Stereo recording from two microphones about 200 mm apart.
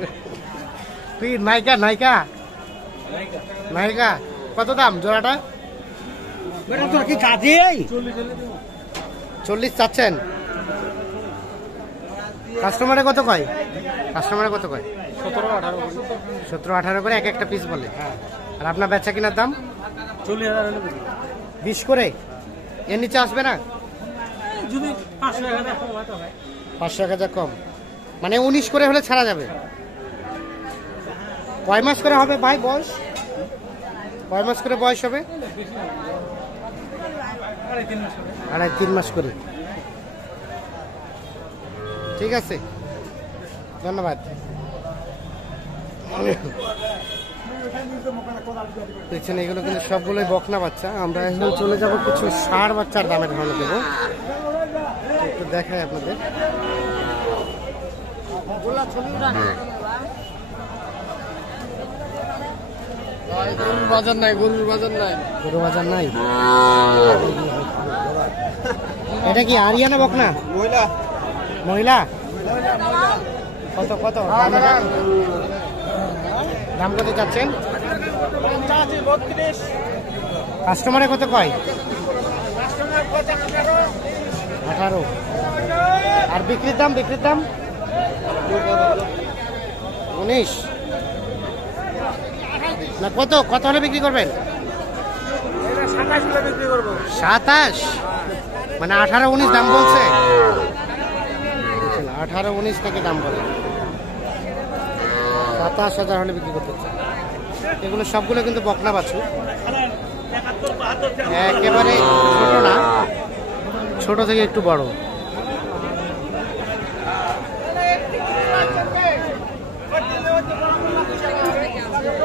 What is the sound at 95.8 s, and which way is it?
Speech, 10° left (ahead or behind).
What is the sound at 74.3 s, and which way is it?
Speech, 25° right (ahead or behind).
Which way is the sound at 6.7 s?
55° left (ahead or behind).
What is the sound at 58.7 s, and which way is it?
Speech, 30° right (ahead or behind).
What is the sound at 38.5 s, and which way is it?
A man's voice, 15° left (ahead or behind).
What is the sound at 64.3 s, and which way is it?
Speech, 55° left (ahead or behind).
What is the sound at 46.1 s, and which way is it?
Speech, 5° left (ahead or behind).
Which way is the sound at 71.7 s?
10° left (ahead or behind).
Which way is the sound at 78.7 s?
35° left (ahead or behind).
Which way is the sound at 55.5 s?
15° left (ahead or behind).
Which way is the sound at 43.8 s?
Centre (ahead or behind).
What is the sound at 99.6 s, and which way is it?
Speech, 20° right (ahead or behind).